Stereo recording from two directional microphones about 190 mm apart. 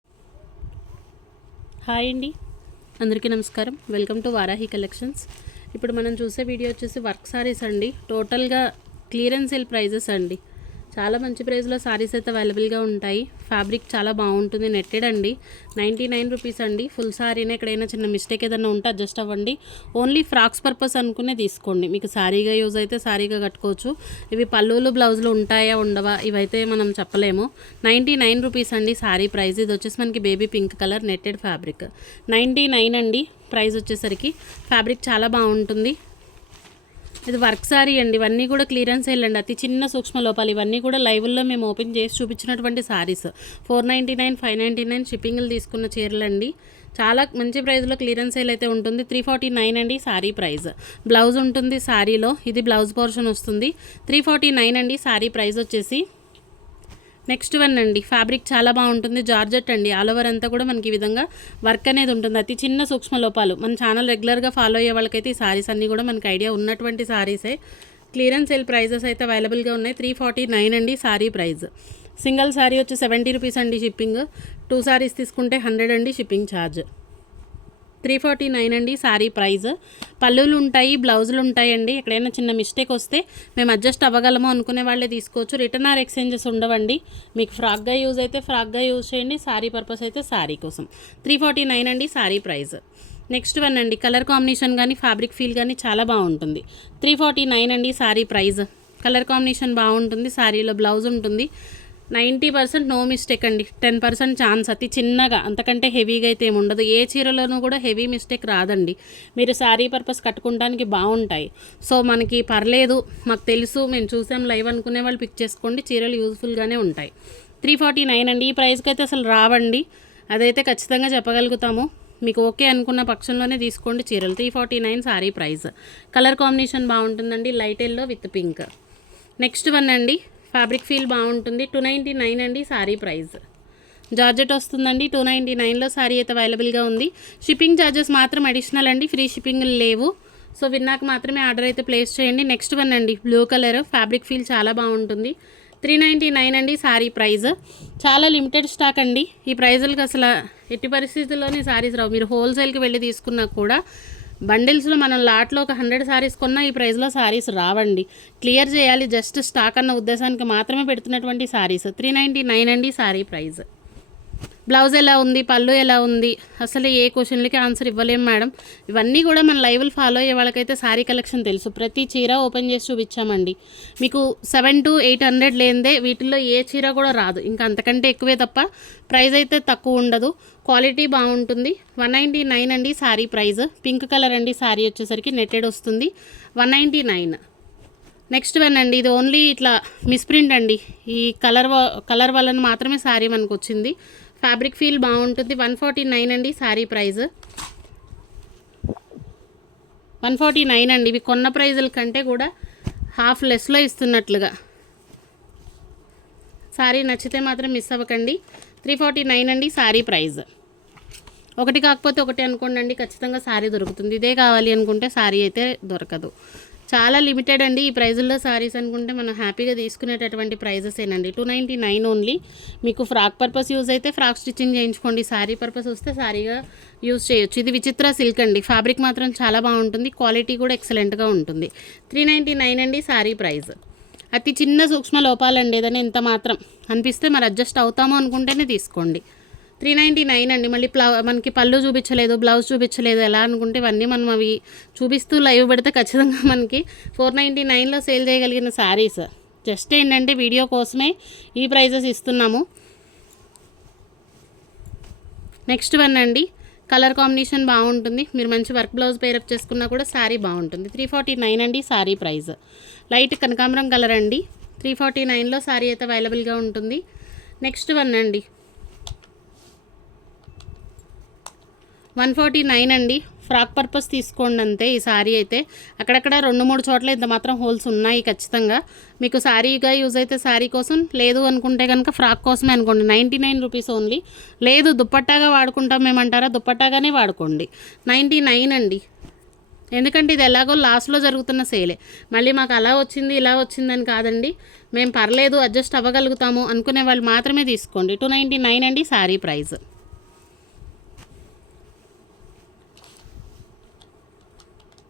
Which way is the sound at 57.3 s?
50° left (ahead or behind).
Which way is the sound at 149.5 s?
50° left (ahead or behind).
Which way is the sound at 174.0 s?
40° left (ahead or behind).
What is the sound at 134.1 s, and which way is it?
Speech, 50° left (ahead or behind).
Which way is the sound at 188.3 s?
55° left (ahead or behind).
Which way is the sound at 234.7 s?
45° left (ahead or behind).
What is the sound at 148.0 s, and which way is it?
A woman's voice, 30° left (ahead or behind).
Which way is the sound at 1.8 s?
35° left (ahead or behind).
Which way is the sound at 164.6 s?
50° left (ahead or behind).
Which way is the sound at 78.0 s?
55° left (ahead or behind).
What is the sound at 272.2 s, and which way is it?
Speech, 55° left (ahead or behind).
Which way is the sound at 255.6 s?
55° left (ahead or behind).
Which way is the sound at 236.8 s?
45° left (ahead or behind).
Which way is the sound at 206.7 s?
50° left (ahead or behind).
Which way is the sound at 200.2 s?
30° left (ahead or behind).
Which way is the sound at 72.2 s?
35° left (ahead or behind).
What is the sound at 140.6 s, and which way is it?
Speech, 60° left (ahead or behind).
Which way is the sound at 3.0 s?
60° left (ahead or behind).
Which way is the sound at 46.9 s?
50° left (ahead or behind).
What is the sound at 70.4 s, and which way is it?
A woman's voice, 45° left (ahead or behind).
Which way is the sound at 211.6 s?
50° left (ahead or behind).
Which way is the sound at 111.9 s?
45° left (ahead or behind).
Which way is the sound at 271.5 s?
25° left (ahead or behind).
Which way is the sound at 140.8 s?
55° left (ahead or behind).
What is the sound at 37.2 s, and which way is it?
Speech, 50° left (ahead or behind).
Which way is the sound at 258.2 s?
50° left (ahead or behind).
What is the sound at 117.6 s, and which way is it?
Speech, 50° left (ahead or behind).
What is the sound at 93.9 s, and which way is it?
A woman's voice, 45° left (ahead or behind).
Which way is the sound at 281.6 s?
50° left (ahead or behind).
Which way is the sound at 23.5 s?
45° left (ahead or behind).